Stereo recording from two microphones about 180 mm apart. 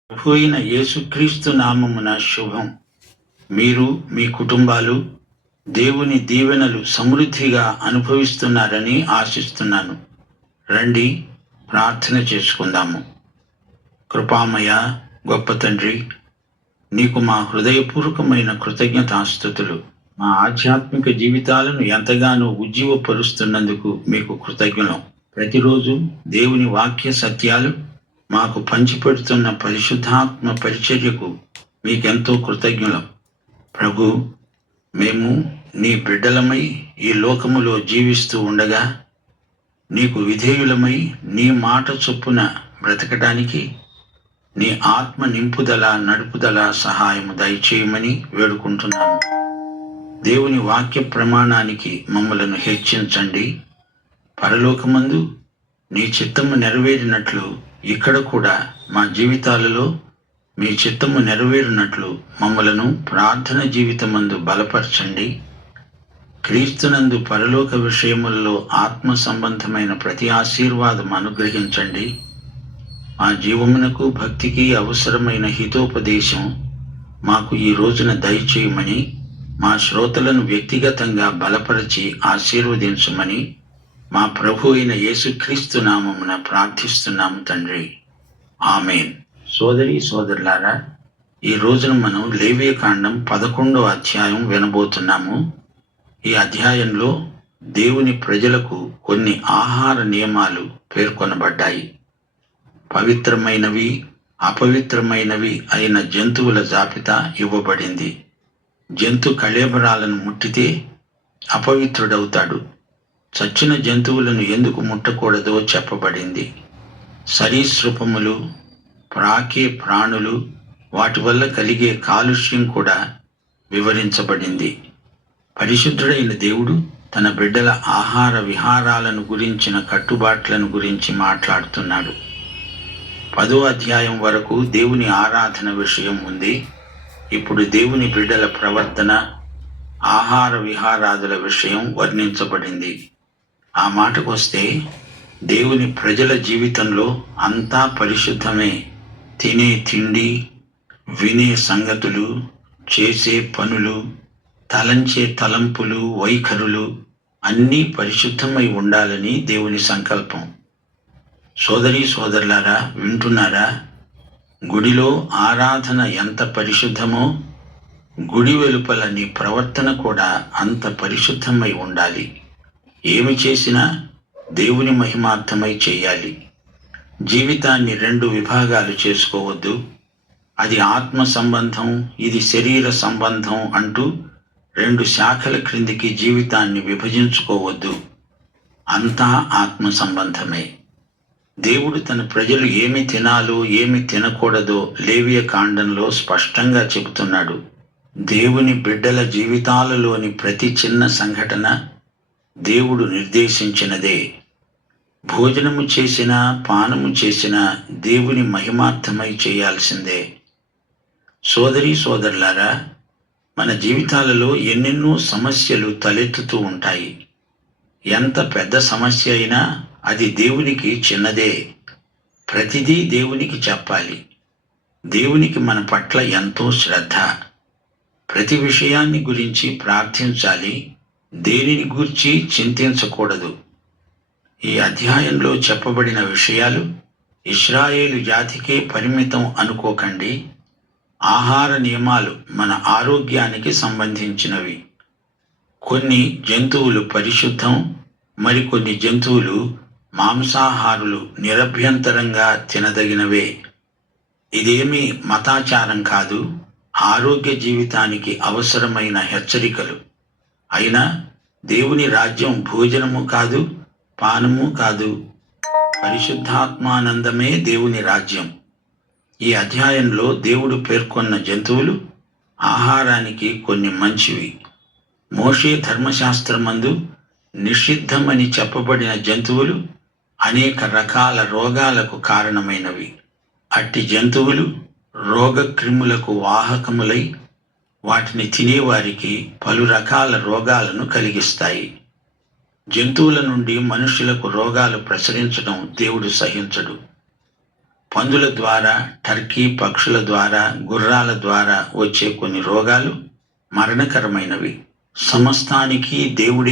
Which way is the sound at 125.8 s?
15° right (ahead or behind).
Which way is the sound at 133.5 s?
15° right (ahead or behind).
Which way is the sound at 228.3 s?
15° right (ahead or behind).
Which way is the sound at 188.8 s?
15° right (ahead or behind).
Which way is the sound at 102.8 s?
15° right (ahead or behind).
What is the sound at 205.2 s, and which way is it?
Speech, 15° right (ahead or behind).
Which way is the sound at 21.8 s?
30° right (ahead or behind).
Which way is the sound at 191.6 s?
15° right (ahead or behind).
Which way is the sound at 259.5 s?
15° right (ahead or behind).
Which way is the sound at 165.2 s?
10° right (ahead or behind).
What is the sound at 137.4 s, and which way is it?
Speech, 15° right (ahead or behind).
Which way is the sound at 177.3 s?
15° right (ahead or behind).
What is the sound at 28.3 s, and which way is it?
A man's voice, 15° right (ahead or behind).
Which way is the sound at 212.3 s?
15° right (ahead or behind).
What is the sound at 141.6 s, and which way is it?
A man's voice, 15° right (ahead or behind).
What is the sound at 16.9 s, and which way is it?
Speech, 15° right (ahead or behind).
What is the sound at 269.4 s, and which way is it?
A man's voice, 15° right (ahead or behind).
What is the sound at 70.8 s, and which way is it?
A man's voice, 15° right (ahead or behind).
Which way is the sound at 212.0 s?
15° right (ahead or behind).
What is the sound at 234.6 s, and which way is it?
Speech, 15° right (ahead or behind).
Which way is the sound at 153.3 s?
15° right (ahead or behind).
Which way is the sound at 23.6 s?
15° right (ahead or behind).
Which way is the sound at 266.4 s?
15° right (ahead or behind).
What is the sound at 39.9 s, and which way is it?
A man's voice, 15° right (ahead or behind).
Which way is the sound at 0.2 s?
15° right (ahead or behind).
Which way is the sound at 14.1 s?
15° right (ahead or behind).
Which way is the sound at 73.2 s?
15° right (ahead or behind).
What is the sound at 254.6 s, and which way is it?
A man's voice, 15° right (ahead or behind).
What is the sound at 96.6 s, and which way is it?
Speech, 15° right (ahead or behind).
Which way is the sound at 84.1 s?
15° right (ahead or behind).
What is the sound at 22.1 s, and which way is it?
Speech, 15° right (ahead or behind).